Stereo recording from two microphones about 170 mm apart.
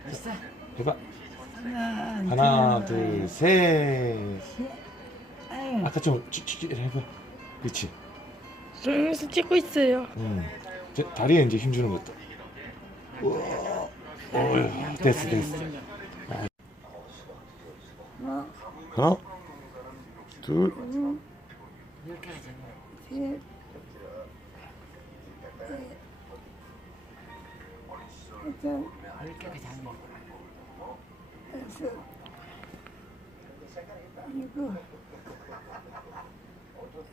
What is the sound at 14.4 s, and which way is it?
Music, 55° left (ahead or behind).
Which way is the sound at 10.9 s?
55° left (ahead or behind).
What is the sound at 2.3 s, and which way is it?
Music, 50° left (ahead or behind).